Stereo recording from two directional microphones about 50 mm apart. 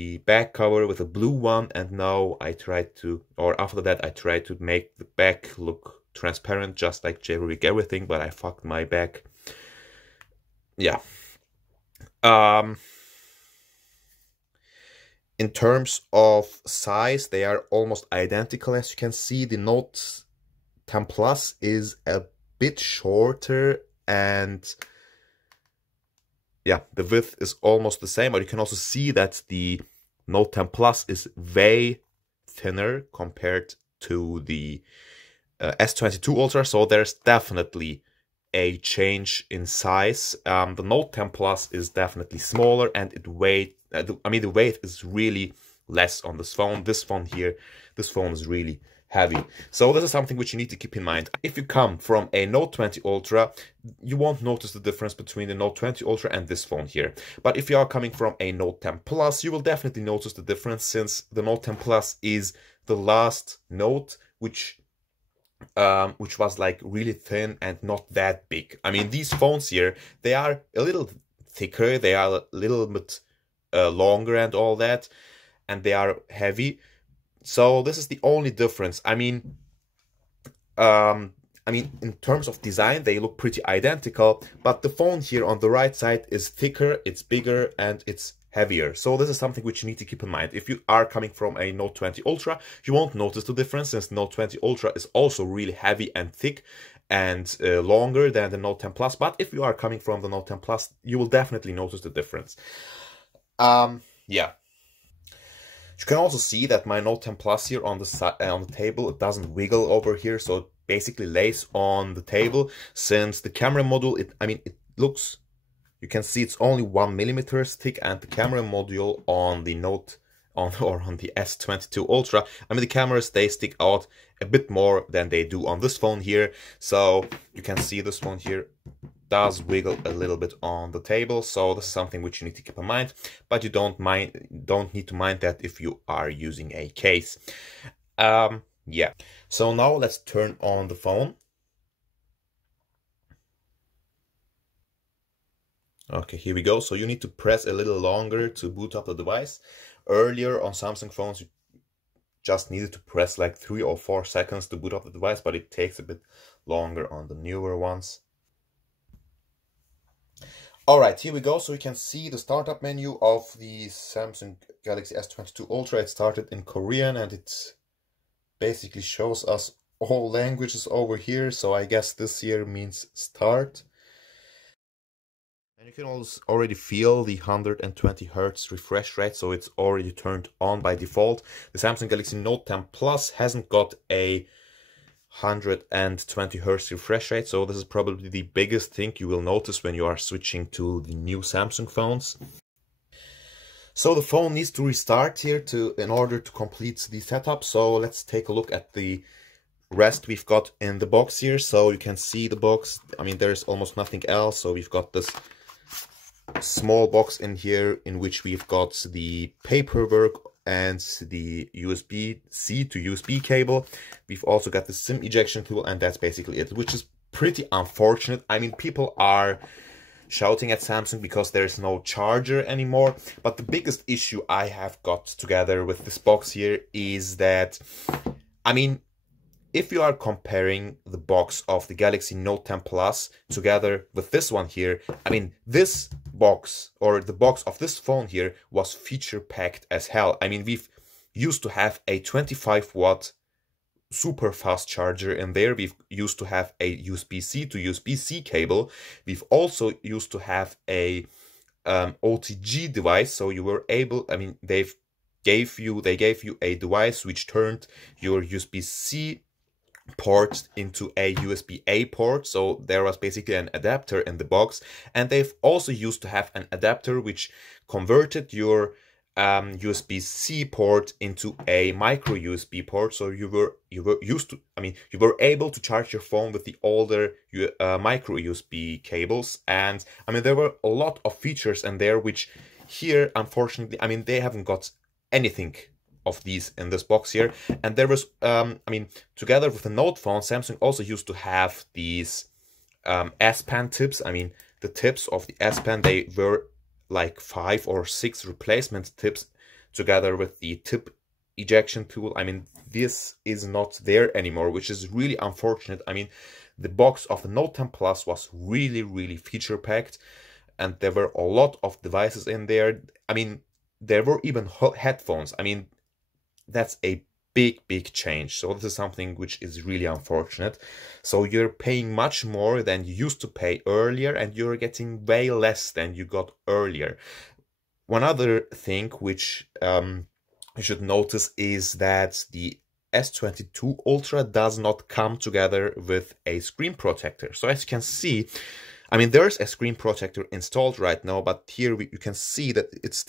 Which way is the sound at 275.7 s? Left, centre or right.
Left.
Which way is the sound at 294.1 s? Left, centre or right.
Left.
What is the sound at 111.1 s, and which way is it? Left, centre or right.
Speech, left.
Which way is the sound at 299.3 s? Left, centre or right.
Left.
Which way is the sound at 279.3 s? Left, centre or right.
Left.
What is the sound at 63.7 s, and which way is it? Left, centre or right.
Speech, right.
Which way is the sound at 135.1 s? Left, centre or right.
Centre.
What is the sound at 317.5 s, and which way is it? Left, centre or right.
Speech, centre.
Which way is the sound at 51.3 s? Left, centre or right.
Centre.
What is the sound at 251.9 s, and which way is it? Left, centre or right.
Speech, centre.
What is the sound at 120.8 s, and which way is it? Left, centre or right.
Speech, centre.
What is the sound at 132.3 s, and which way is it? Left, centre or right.
Speech, left.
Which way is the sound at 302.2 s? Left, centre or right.
Left.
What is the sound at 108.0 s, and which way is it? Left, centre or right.
Speech, left.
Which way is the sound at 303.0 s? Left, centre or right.
Left.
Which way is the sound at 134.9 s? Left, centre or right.
Left.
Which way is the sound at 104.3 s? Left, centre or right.
Centre.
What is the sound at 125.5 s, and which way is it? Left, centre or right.
Speech, centre.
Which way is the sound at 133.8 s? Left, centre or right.
Left.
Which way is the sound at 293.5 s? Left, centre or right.
Left.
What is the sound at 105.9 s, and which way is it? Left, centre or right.
Speech, left.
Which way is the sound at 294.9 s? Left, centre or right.
Centre.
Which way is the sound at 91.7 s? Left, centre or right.
Left.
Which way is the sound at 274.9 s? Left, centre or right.
Left.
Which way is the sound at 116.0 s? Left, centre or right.
Left.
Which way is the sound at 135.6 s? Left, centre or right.
Centre.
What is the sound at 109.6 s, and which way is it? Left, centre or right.
Speech, left.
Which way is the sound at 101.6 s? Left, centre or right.
Left.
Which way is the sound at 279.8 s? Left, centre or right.
Left.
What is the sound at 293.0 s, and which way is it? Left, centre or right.
Speech, centre.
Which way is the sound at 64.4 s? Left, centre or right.
Right.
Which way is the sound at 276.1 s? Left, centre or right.
Centre.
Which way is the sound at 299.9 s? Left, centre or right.
Left.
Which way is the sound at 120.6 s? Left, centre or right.
Left.